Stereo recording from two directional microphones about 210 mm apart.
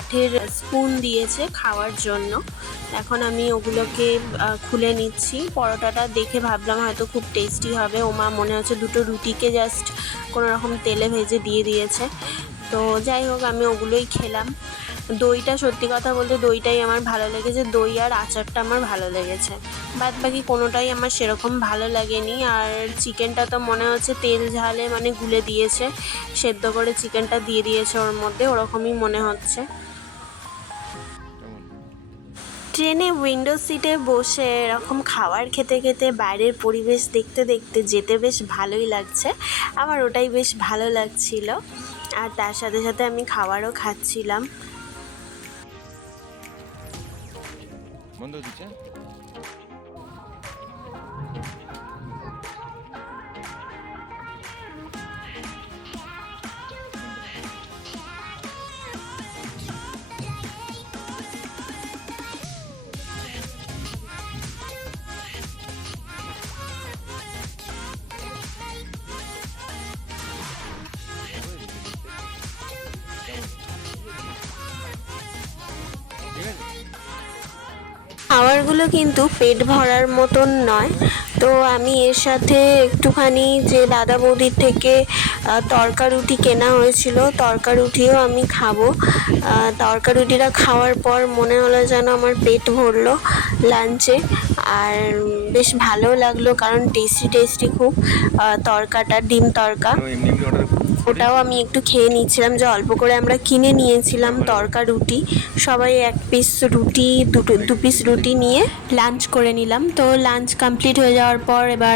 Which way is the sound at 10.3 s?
25° left (ahead or behind).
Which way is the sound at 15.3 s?
30° left (ahead or behind).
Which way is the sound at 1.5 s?
30° left (ahead or behind).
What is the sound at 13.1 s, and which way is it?
Speech, 30° left (ahead or behind).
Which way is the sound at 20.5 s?
25° left (ahead or behind).